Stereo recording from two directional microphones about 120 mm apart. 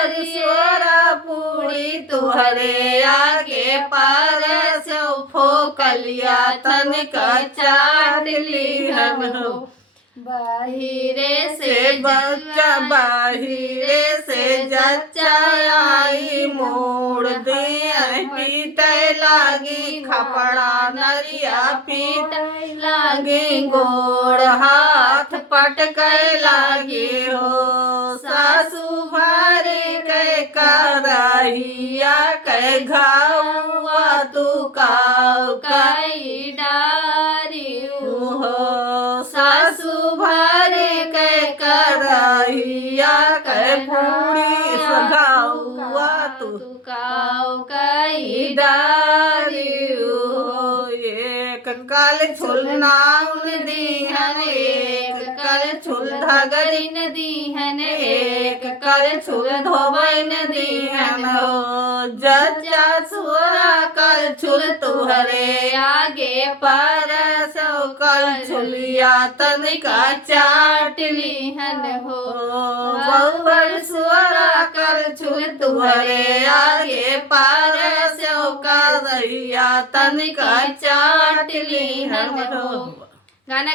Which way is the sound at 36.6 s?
10° left (ahead or behind).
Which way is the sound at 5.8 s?
10° left (ahead or behind).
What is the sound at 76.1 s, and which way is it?
Female singing, 20° right (ahead or behind).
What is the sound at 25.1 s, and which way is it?
Female singing, 20° right (ahead or behind).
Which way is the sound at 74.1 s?
20° right (ahead or behind).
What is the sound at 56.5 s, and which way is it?
Mantra, 10° left (ahead or behind).